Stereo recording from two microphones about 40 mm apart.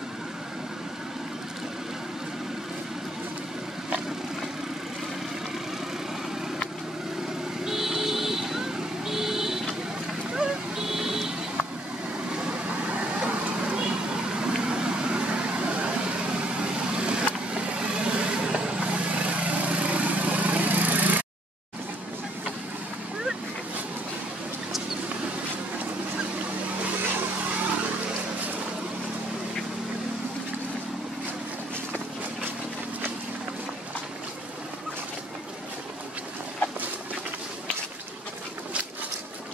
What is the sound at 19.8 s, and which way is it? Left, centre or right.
Vehicle, right.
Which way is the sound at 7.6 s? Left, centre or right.
Centre.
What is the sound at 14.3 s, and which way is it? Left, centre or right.
Vehicle, right.